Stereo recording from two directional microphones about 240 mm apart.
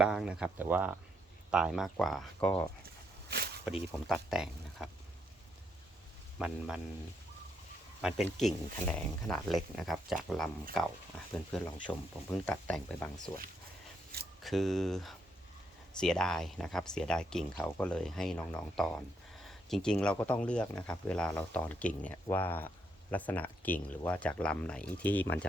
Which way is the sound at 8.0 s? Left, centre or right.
Centre.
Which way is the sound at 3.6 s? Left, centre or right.
Centre.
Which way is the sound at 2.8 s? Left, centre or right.
Right.